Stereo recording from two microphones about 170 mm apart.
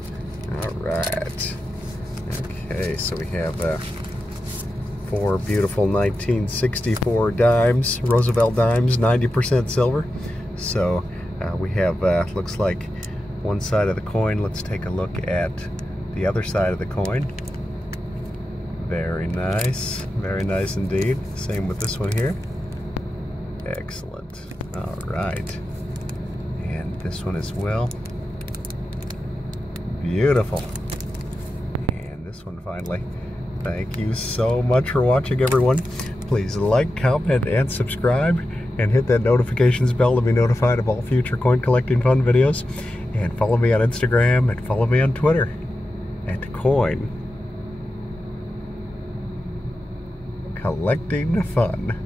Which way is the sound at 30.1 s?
5° left (ahead or behind).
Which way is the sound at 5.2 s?
10° left (ahead or behind).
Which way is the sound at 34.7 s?
5° left (ahead or behind).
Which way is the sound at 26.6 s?
5° left (ahead or behind).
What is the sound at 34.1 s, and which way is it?
Speech, 5° left (ahead or behind).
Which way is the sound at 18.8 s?
10° left (ahead or behind).